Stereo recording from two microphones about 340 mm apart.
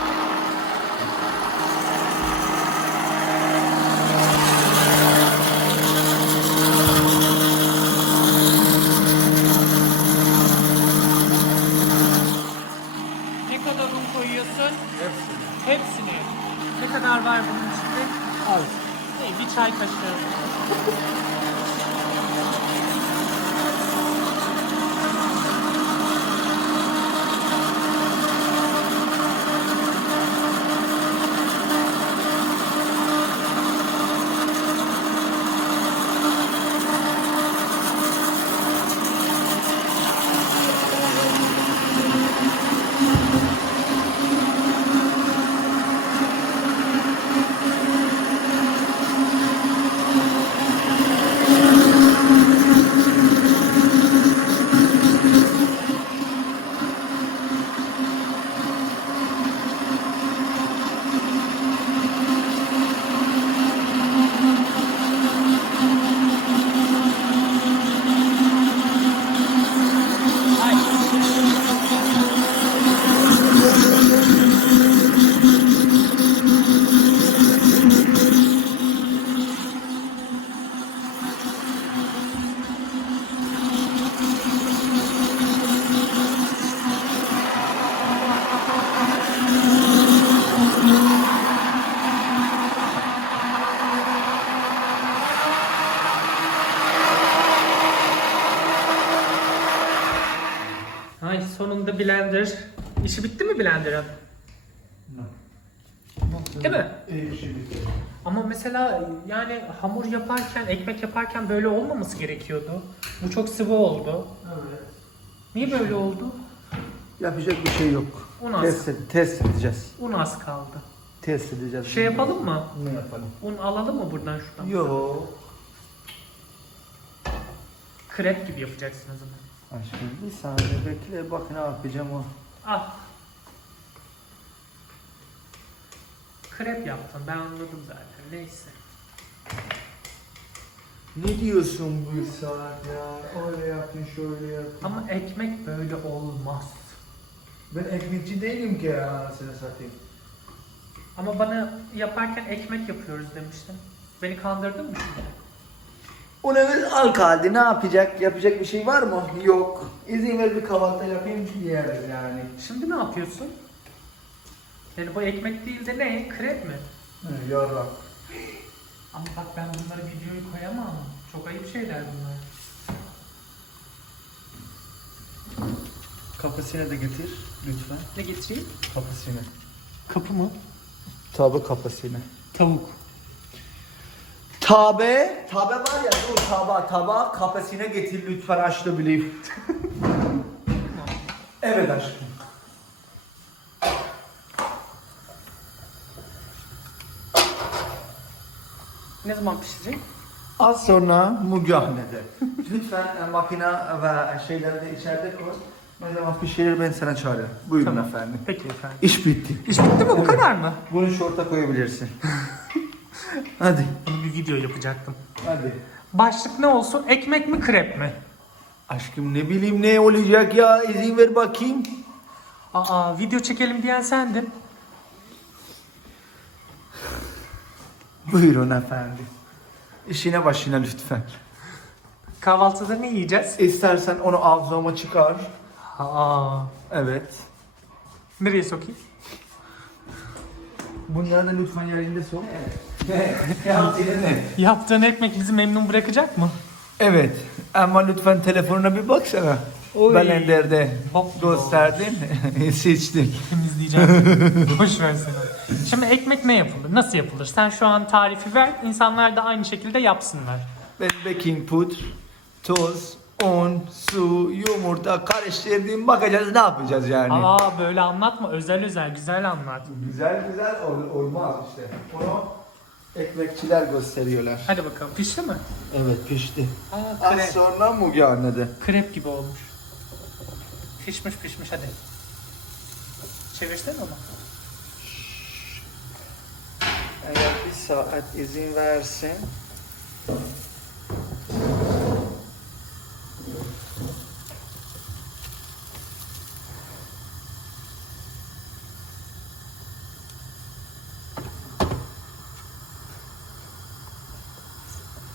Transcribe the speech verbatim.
Ne kadar un koyuyorsun? Hepsini. Hepsini. Ne kadar var bunun içinde? Az. E, bir çay kaşığı. Ay sonunda blender. İşi bitti mi blender'ın? Değil mi? İyi işi bitti. Ama mesela yani hamur yaparken, ekmek yaparken böyle olmaması gerekiyordu. Bu çok sıvı oldu. Evet. Niye böyle oldu? Yapacak bir şey yok. Un az. Test, test edeceğiz. Un az kaldı. Test edeceğiz. Şey yapalım mı? Ne yapalım? Un alalım mı buradan şuradan? Yok. Krep gibi yapacaksınız ama. Aşkım bir saniye bekle, bak ne yapacağım o. Al. Krep yaptım, ben anladım zaten, neyse. Ne diyorsun bu saat ya? Öyle yaptın, şöyle yaptın. Ama ekmek böyle olmaz. Ben ekmekçi değilim ki ya, anasını satayım. Ama bana yaparken ekmek yapıyoruz demiştin. Beni kandırdın mı şimdi? Onu al kaldı, ne yapacak? Yapacak bir şey var mı? Yok. İzin ver bir kahvaltı yapayım, yeriz yani. Şimdi ne yapıyorsun? Yani bu ekmek değil de ne? Krep mi? Hı, yarrak. Ama bak ben bunları videoyu koyamam. Çok ayıp şeyler bunlar. Kapısını da getir lütfen. Ne getireyim? Kapısını. Kapı mı? Tabi kapısını. Tavuk. Tabe, tabe var ya, dur taba, taba kapısını getir lütfen aşkım bileyim. Evet aşkım. Ne zaman pişecek? Az sonra mücahnede. Lütfen makine ve şeyleri de içeride koy. Ne zaman pişirir ben sana çağırırım. Buyurun tamam. Efendim. Peki efendim. İş bitti. İş bitti mi? Bu kadar mı? Bunu şorta koyabilirsin. Hadi. Bunu bir video yapacaktım. Hadi. Başlık ne olsun? Ekmek mi krep mi? Aşkım ne bileyim ne olacak ya. İzin ver bakayım. Aa video çekelim diyen sendin. Buyurun efendim. İşine başına lütfen. Kahvaltıda ne yiyeceğiz? İstersen onu ağzıma çıkar. Aa. Evet. Nereye sokayım? Bunları da lütfen yerinde sok. Evet. Yaptığın ne? Yaptığın ekmek bizi memnun bırakacak mı? Evet. Ama lütfen telefonuna bir baksana. Blender'de gösterdin, seçtik. Temizleyeceğim. Boş ver seni. Şimdi ekmek ne yapılır? Nasıl yapılır? Sen şu an tarifi ver, insanlar da aynı şekilde yapsınlar. Ben baking pudra, toz, un, su, yumurta karıştırdım. Bakacağız ne yapacağız yani. Aa böyle anlatma. Özel özel güzel anlat. Güzel güzel ol, olmaz işte. Onu ekmekçiler gösteriyorlar. Hadi bakalım. Pişti mi? Evet pişti. Aa, az sonra mücahnede. Krep gibi olmuş. Pişmiş pişmiş hadi. Çevirsene onu. Eğer bir saat izin versin.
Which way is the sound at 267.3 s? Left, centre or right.
Centre.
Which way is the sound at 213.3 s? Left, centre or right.
Centre.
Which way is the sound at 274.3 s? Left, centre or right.
Left.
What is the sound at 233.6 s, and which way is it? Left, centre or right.
A man's voice, centre.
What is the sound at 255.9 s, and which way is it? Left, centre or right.
A man's voice, centre.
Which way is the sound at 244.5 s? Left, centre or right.
Centre.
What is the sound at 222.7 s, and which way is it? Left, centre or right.
Speech, centre.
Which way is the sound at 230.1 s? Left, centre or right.
Centre.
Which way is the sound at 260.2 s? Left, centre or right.
Left.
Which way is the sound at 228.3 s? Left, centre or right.
Centre.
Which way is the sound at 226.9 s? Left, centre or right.
Centre.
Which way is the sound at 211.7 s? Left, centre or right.
Centre.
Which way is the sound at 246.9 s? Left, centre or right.
Centre.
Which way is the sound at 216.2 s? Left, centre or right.
Centre.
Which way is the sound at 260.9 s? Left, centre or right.
Centre.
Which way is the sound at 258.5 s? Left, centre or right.
Centre.